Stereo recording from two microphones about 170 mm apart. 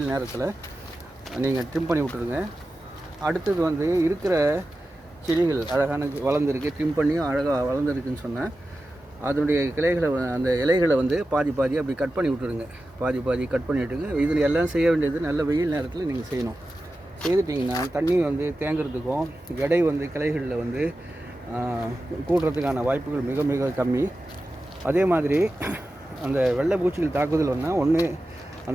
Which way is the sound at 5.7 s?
15° right (ahead or behind).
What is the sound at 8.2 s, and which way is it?
Speech, 5° right (ahead or behind).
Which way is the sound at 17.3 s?
20° right (ahead or behind).